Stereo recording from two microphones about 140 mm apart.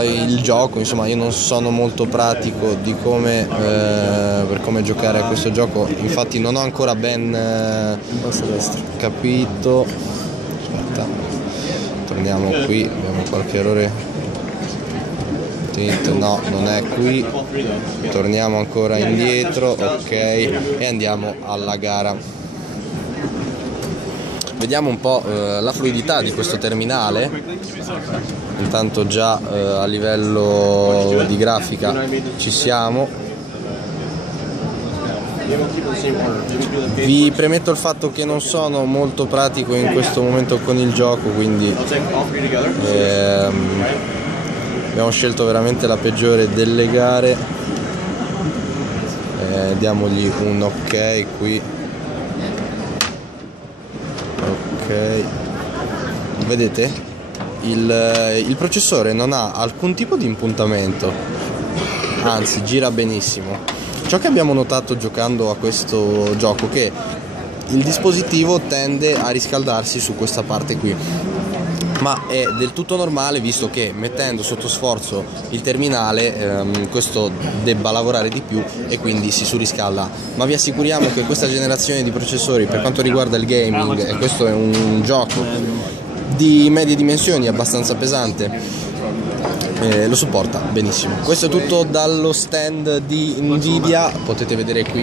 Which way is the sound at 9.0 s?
35° right (ahead or behind).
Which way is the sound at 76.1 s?
30° right (ahead or behind).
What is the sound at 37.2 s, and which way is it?
Speech, 30° right (ahead or behind).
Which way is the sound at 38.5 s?
15° right (ahead or behind).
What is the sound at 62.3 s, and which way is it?
Speech, 15° right (ahead or behind).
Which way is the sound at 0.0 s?
30° right (ahead or behind).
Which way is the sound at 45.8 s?
40° right (ahead or behind).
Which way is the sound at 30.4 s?
40° right (ahead or behind).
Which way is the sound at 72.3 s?
30° right (ahead or behind).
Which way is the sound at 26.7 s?
20° right (ahead or behind).